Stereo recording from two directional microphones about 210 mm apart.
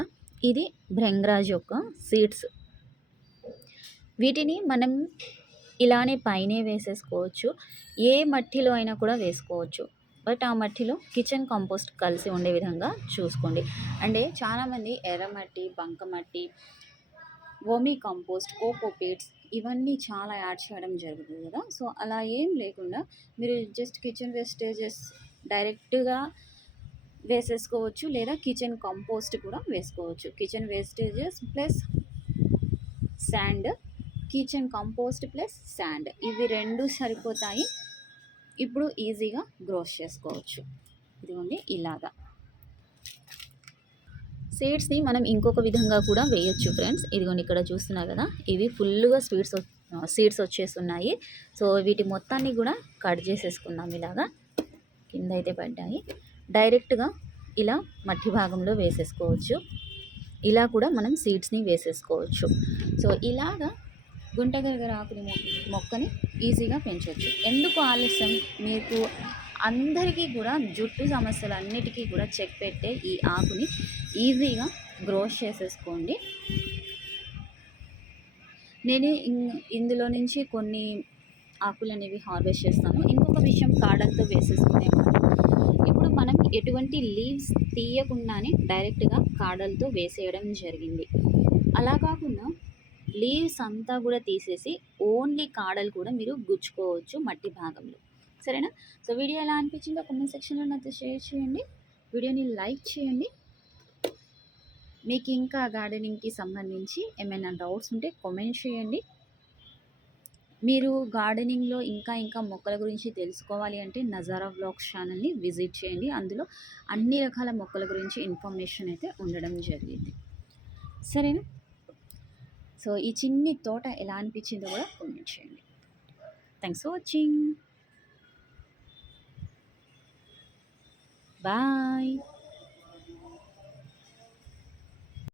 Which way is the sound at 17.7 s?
15° right (ahead or behind).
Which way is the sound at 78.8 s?
15° right (ahead or behind).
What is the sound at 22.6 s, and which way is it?
A woman's voice, 15° right (ahead or behind).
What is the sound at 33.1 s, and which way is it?
A woman's voice, 10° right (ahead or behind).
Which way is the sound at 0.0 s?
15° right (ahead or behind).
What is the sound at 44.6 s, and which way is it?
A woman's voice, 15° right (ahead or behind).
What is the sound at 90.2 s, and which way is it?
A woman's voice, 5° right (ahead or behind).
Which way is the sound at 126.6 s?
10° right (ahead or behind).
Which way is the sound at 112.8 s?
15° right (ahead or behind).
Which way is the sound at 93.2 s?
5° right (ahead or behind).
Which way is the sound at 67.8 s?
20° right (ahead or behind).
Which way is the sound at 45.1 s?
15° right (ahead or behind).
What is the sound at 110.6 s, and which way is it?
A woman's voice, 15° right (ahead or behind).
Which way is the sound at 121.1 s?
25° right (ahead or behind).